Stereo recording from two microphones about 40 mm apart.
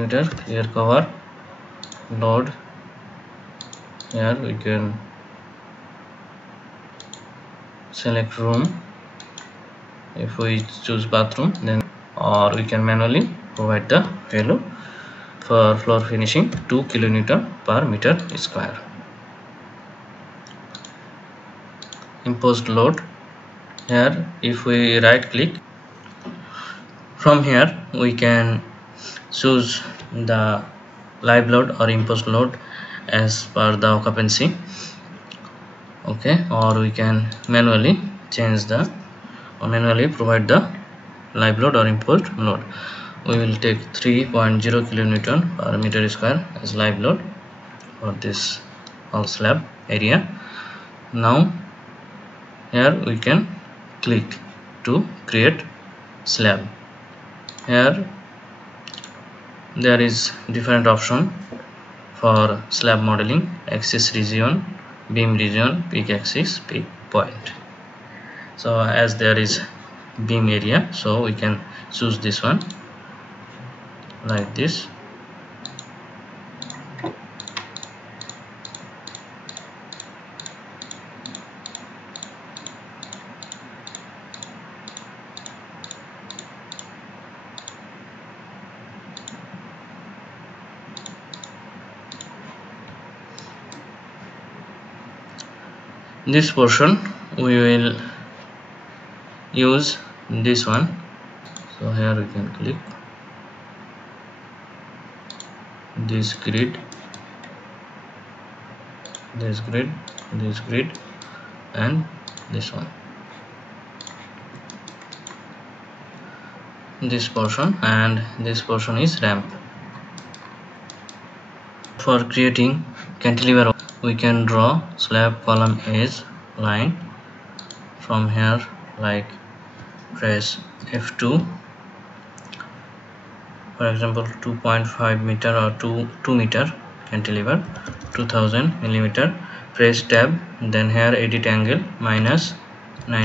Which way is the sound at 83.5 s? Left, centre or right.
Right.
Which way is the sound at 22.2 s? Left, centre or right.
Centre.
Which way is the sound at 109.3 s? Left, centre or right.
Centre.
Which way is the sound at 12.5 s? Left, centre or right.
Centre.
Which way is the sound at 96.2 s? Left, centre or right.
Centre.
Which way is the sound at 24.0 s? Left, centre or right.
Centre.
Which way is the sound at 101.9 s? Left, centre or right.
Centre.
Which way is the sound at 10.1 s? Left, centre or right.
Centre.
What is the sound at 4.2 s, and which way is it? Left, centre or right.
Speech, centre.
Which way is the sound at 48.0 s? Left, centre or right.
Centre.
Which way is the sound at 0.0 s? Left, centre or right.
Centre.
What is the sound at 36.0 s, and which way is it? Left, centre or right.
Speech, centre.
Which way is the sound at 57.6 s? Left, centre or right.
Centre.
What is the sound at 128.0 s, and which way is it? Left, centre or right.
Speech, centre.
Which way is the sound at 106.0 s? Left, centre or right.
Centre.